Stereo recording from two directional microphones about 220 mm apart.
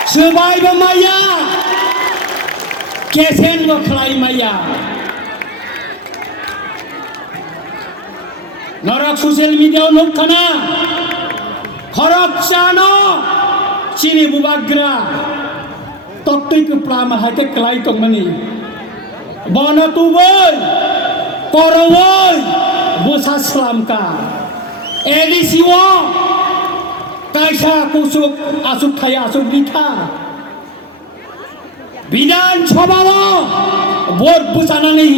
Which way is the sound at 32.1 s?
20° left (ahead or behind).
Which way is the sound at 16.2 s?
25° left (ahead or behind).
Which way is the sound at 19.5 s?
25° left (ahead or behind).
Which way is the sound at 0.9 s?
25° left (ahead or behind).